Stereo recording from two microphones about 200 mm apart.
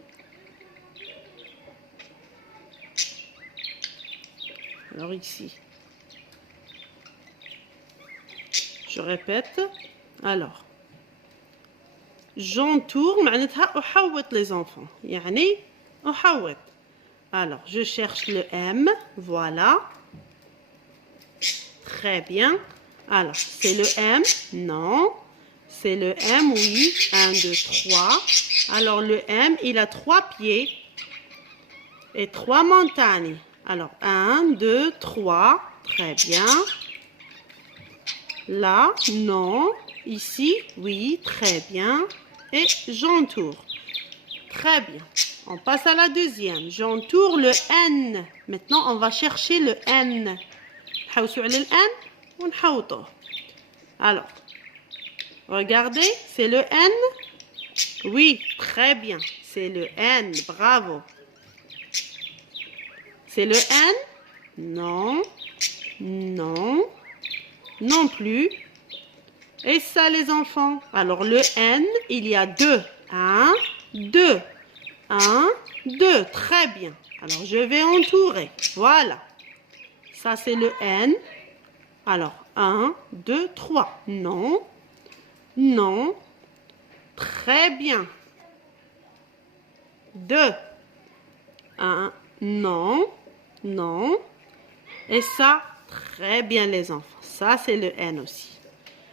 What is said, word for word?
Alors ici, je répète. Alors, j'entoure, معناتها أحوط les enfants. يعني أحوط. Alors, je cherche le M, voilà. Très bien. Alors, c'est le M, non. C'est le M, oui. un, deux, trois. Alors, le M, il a trois pieds et trois montagnes. Alors, un, deux, trois. Très bien. Là, non. Ici, oui. Très bien. Et j'entoure. Très bien. On passe à la deuxième. J'entoure le N. Maintenant, on va chercher le N. نحوسوا على الN ونحوطوه. Alors, regardez, c'est le N. Oui, très bien. C'est le N. Bravo. C'est le N. Non. Non. Non plus. Et ça, les enfants. Alors, le N, il y a deux. Un, deux. Un, deux. Très bien. Alors, je vais entourer. Voilà. Ça, c'est le N. Alors, un, deux, trois. Non. Non. Très bien. deux. un. Non. Non. Et ça, très bien, les enfants. Ça, c'est le N aussi.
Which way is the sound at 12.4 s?
30° right (ahead or behind).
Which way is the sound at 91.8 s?
25° right (ahead or behind).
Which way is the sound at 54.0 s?
30° right (ahead or behind).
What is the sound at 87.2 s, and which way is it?
Speech, 25° right (ahead or behind).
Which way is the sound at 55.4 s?
30° right (ahead or behind).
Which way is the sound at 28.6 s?
40° right (ahead or behind).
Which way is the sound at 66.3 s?
30° right (ahead or behind).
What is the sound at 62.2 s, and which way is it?
Chirp, 65° left (ahead or behind).